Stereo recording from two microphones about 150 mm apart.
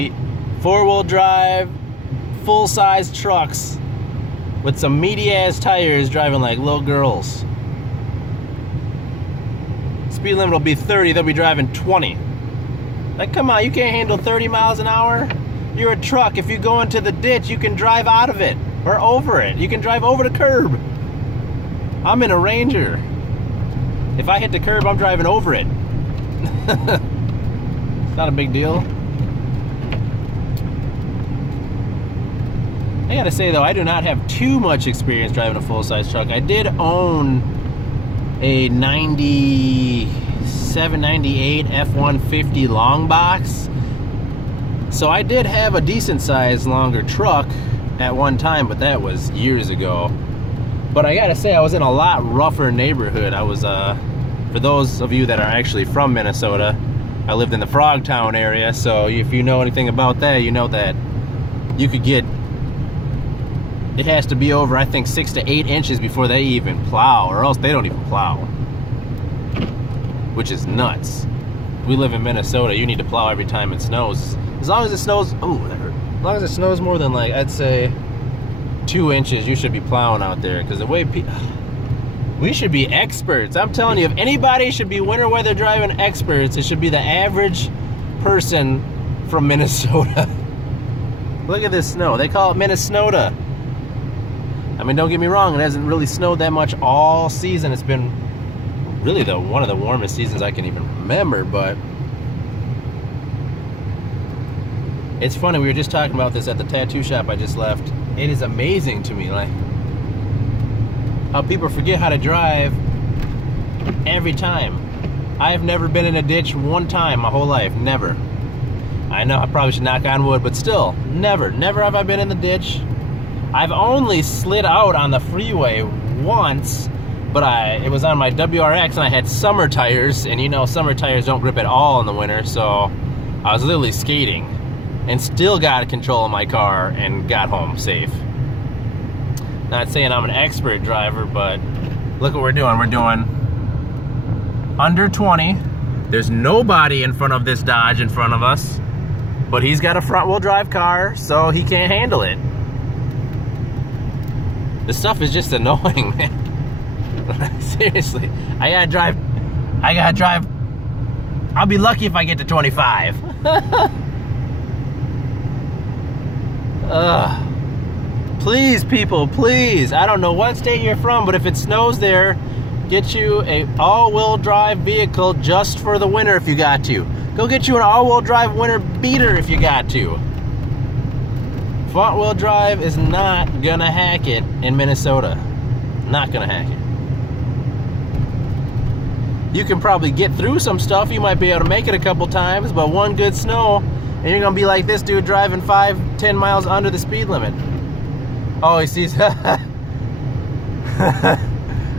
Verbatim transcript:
Four-wheel drive, full-size trucks with some meaty-ass tires driving like little girls. Speed limit will be thirty, they'll be driving twenty. Like, come on, you can't handle thirty miles an hour? You're a truck. If you go into the ditch, you can drive out of it or over it. You can drive over the curb. I'm in a Ranger. If I hit the curb, I'm driving over it. It's not a big deal. I gotta say though, I do not have too much experience driving a full-size truck. I did own a ninety-seven, ninety-eight F one fifty long box. So I did have a decent sized longer truck at one time, but that was years ago. But I gotta say, I was in a lot rougher neighborhood. I was, uh, for those of you that are actually from Minnesota, I lived in the Frogtown area, so if you know anything about that, you know that you could get, it has to be over, I think, six to eight inches before they even plow, or else they don't even plow. Which is nuts. We live in Minnesota, you need to plow every time it snows. As long as it snows, oh, that hurt. As long as it snows more than, like, I'd say two inches, you should be plowing out there. Because the way people, we should be experts. I'm telling you, if anybody should be winter weather driving experts, it should be the average person from Minnesota. Look at this snow. They call it Minnesota. I mean, don't get me wrong, it hasn't really snowed that much all season. It's been really the one of the warmest seasons I can even remember, but it's funny, we were just talking about this at the tattoo shop I just left. It is amazing to me, like, how people forget how to drive every time. I have never been in a ditch one time my whole life, never. I know I probably should knock on wood, but still, never, never have I been in the ditch. I've only slid out on the freeway once, but I it was on my W R X and I had summer tires, and you know summer tires don't grip at all in the winter, so I was literally skating and still got control of my car and got home safe. Not saying I'm an expert driver, but look what we're doing. We're doing under twenty. There's nobody in front of this Dodge in front of us, but he's got a front-wheel drive car, so he can't handle it. This stuff is just annoying, man. Seriously, I gotta drive, I gotta drive, I'll be lucky if I get to twenty-five. Ugh. Please, people, please. I don't know what state you're from, but if it snows there, get you a all-wheel drive vehicle just for the winter if you got to. Go get you an all-wheel drive winter beater if you got to. Front-wheel drive is not gonna hack it in Minnesota. Not gonna hack it. You can probably get through some stuff. You might be able to make it a couple times, but one good snow, and you're gonna be like this dude driving five, ten miles under the speed limit. Oh, he sees.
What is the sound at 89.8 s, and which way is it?
Speech, 40° left (ahead or behind).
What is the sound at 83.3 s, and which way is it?
Speech, 30° left (ahead or behind).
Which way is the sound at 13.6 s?
60° left (ahead or behind).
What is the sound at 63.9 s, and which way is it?
Speech, 30° left (ahead or behind).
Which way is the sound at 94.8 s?
30° left (ahead or behind).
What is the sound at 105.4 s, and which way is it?
Speech, 45° left (ahead or behind).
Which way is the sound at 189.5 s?
30° left (ahead or behind).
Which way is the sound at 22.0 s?
40° left (ahead or behind).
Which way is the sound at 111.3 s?
35° left (ahead or behind).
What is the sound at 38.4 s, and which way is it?
Speech, 35° left (ahead or behind).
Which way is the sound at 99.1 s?
55° left (ahead or behind).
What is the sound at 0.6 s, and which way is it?
Speech, 50° left (ahead or behind).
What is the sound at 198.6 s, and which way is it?
Speech, 30° left (ahead or behind).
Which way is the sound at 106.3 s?
30° left (ahead or behind).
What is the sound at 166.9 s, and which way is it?
Speech, 30° left (ahead or behind).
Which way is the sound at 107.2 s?
55° left (ahead or behind).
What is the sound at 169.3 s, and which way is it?
Speech, 30° left (ahead or behind).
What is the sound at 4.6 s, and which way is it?
Speech, 50° left (ahead or behind).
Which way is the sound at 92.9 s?
50° left (ahead or behind).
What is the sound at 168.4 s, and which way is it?
Speech, 30° left (ahead or behind).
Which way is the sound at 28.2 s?
45° left (ahead or behind).